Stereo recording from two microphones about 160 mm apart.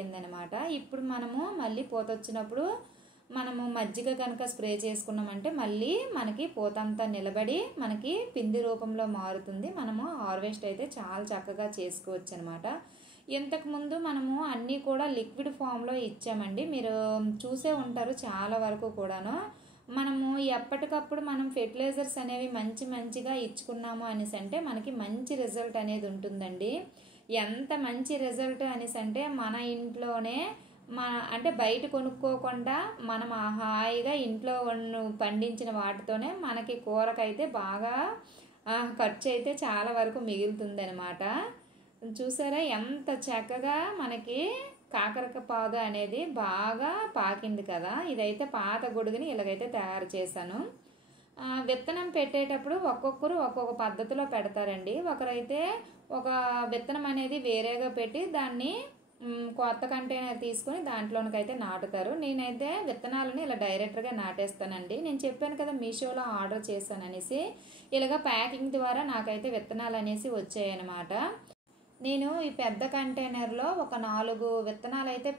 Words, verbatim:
అయిందనమాట. ఇప్పుడు మనము మళ్ళీ పూత వచ్చినప్పుడు మనము మజ్జిగ కనుక స్ప్రే చేసుకున్నామంటే మళ్ళీ మనకి పూత అంతా నిలబడి మనకి పిండి రూపంలో మారుతుంది. మనము హార్వెస్ట్ అయితే చాలా చక్కగా చేసుకోవచ్చు అనమాట. ఇంతకుముందు మనము అన్నీ కూడా లిక్విడ్ ఫామ్లో ఇచ్చామండి, మీరు చూసే ఉంటారు చాలా వరకు కూడాను. మనము ఎప్పటికప్పుడు మనం ఫెర్టిలైజర్స్ అనేవి మంచి మంచిగా ఇచ్చుకున్నాము అనేసి అంటే మనకి మంచి రిజల్ట్ అనేది ఉంటుందండి. ఎంత మంచి రిజల్ట్ అనేసి అంటే మన ఇంట్లోనే మన అంటే బయట కొనుక్కోకుండా మనం హాయిగా ఇంట్లో పండించిన వాటితోనే మనకి కూరకైతే బాగా ఖర్చు అయితే చాలా వరకు మిగులుతుంది అనమాట. చూసారా ఎంత చక్కగా మనకి కాకరక పాదు అనేది బాగా పాకింది కదా. ఇదైతే పాత గొడుగుని ఇలాగైతే తయారు చేశాను. విత్తనం పెట్టేటప్పుడు ఒక్కొక్కరు ఒక్కొక్క పద్ధతిలో పెడతారండి. ఒకరైతే ఒక విత్తనం అనేది వేరేగా పెట్టి దాన్ని కొత్త కంటైనర్ తీసుకొని దాంట్లోనికైతే నాటుతారు. నేనైతే విత్తనాలని ఇలా డైరెక్ట్గా నాటేస్తానండి. నేను చెప్పాను కదా మీషోలో ఆర్డర్ చేశాను అనేసి, ఇలాగ ప్యాకింగ్ ద్వారా నాకైతే విత్తనాలు అనేసి వచ్చాయన్నమాట. నేను ఈ పెద్ద కంటైనర్లో ఒక నాలుగు విత్తనాలు అయితే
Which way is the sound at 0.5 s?
30° right (ahead or behind).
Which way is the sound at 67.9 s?
30° right (ahead or behind).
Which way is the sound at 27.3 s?
30° right (ahead or behind).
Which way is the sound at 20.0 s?
30° right (ahead or behind).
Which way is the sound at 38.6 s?
30° right (ahead or behind).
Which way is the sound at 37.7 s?
35° right (ahead or behind).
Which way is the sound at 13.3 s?
30° right (ahead or behind).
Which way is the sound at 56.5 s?
30° right (ahead or behind).